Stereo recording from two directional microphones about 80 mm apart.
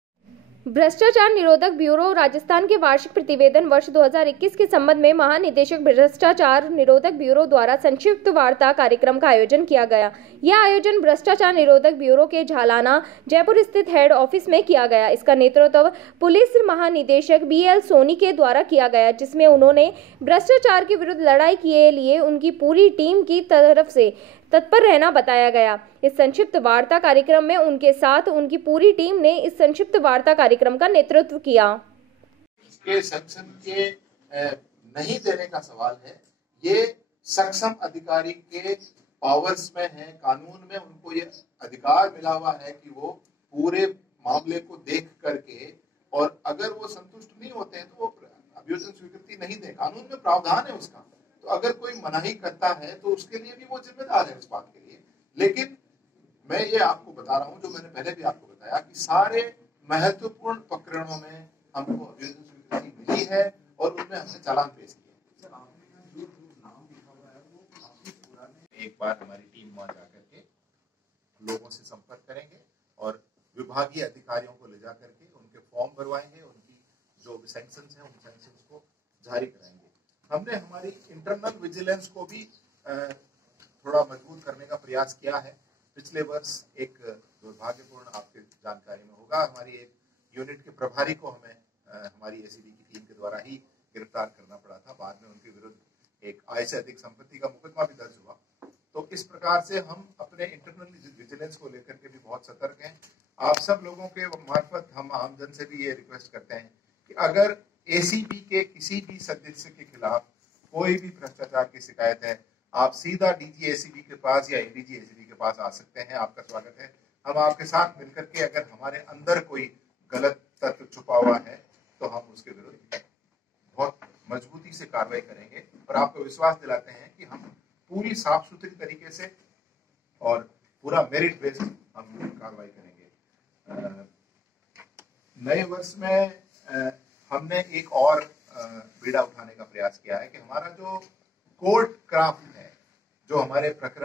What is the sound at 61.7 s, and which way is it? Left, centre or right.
A man's voice, right.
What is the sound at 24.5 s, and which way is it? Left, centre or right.
A woman's voice, centre.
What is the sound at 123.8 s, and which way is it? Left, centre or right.
A man's voice, right.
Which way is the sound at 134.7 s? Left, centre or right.
Right.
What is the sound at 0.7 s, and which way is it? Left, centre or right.
A woman's voice, right.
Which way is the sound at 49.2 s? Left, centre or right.
Right.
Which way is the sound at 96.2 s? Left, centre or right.
Right.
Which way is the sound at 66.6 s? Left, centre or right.
Left.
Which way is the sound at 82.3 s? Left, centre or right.
Right.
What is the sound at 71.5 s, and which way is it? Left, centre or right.
A man's voice, right.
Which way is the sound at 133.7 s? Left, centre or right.
Right.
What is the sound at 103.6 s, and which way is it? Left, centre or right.
A man's voice, right.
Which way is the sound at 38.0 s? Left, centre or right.
Right.